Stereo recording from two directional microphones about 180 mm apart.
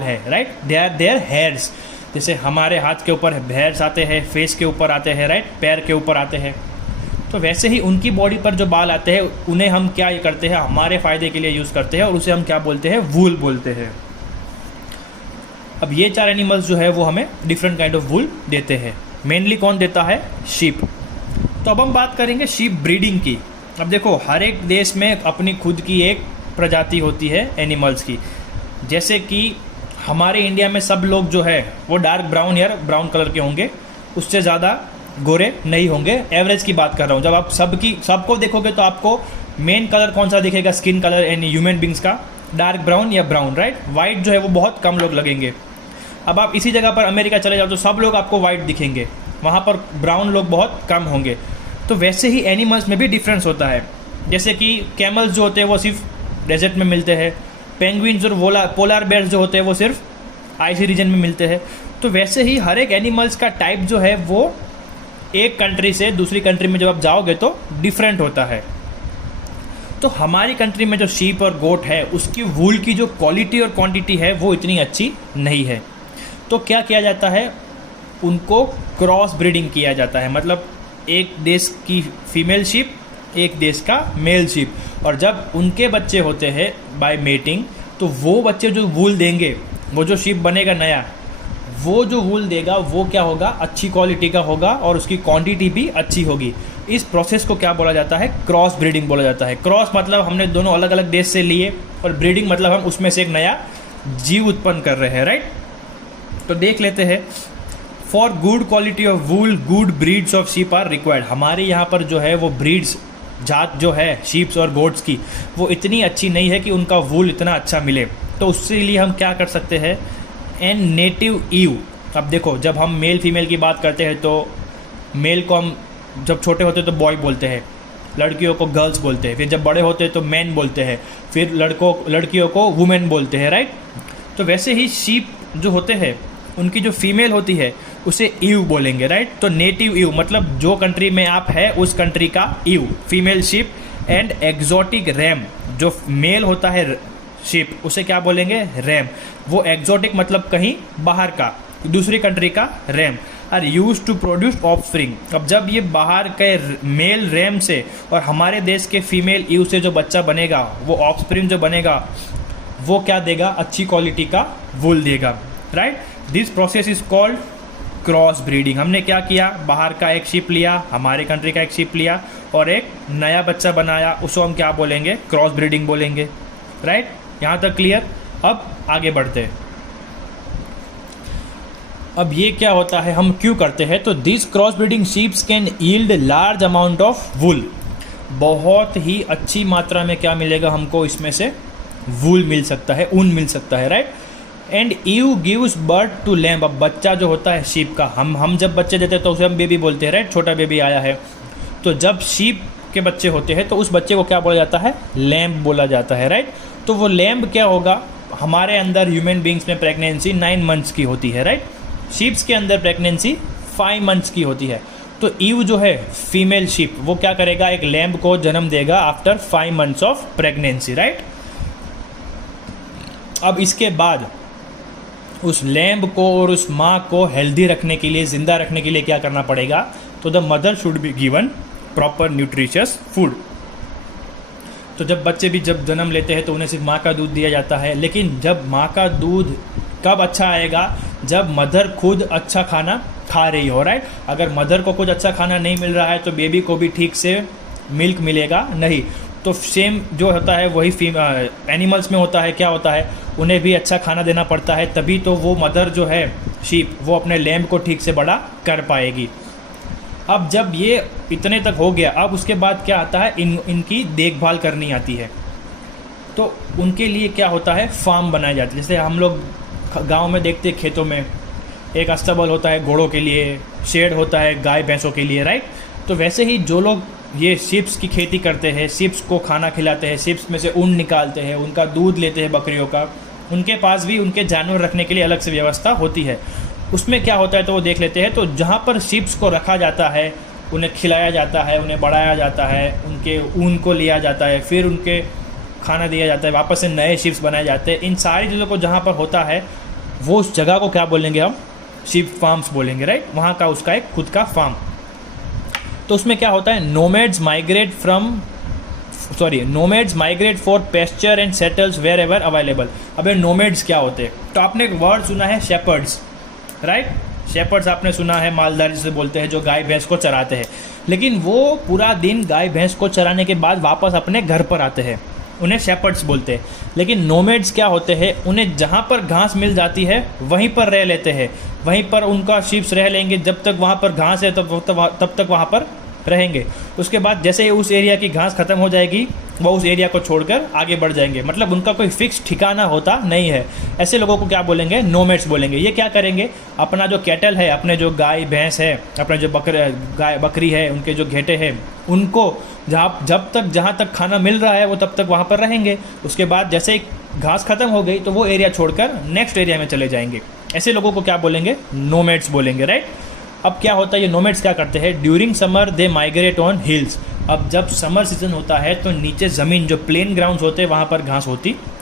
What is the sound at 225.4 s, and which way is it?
Speech, 35° left (ahead or behind).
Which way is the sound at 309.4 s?
40° left (ahead or behind).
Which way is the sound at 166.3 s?
55° left (ahead or behind).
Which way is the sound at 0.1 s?
50° left (ahead or behind).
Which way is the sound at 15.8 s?
45° left (ahead or behind).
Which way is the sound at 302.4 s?
45° left (ahead or behind).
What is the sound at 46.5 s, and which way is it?
A man's voice, 45° left (ahead or behind).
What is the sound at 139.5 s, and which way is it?
Speech, 55° left (ahead or behind).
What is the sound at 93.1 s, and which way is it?
Speech, 40° left (ahead or behind).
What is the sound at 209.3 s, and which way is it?
Speech, 40° left (ahead or behind).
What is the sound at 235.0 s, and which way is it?
A man's voice, 45° left (ahead or behind).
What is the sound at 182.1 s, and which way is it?
Speech, 40° left (ahead or behind).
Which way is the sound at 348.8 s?
45° left (ahead or behind).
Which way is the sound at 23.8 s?
55° left (ahead or behind).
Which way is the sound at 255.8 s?
45° left (ahead or behind).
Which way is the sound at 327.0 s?
35° left (ahead or behind).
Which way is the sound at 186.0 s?
35° left (ahead or behind).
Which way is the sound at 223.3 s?
40° left (ahead or behind).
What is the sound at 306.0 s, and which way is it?
Speech, 35° left (ahead or behind).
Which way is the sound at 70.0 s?
55° left (ahead or behind).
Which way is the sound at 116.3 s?
45° left (ahead or behind).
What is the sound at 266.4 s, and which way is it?
A man's voice, 50° left (ahead or behind).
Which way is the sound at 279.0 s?
45° left (ahead or behind).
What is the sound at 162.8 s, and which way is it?
Speech, 45° left (ahead or behind).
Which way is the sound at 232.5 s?
55° left (ahead or behind).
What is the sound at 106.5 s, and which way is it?
Speech, 55° left (ahead or behind).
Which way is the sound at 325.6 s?
50° left (ahead or behind).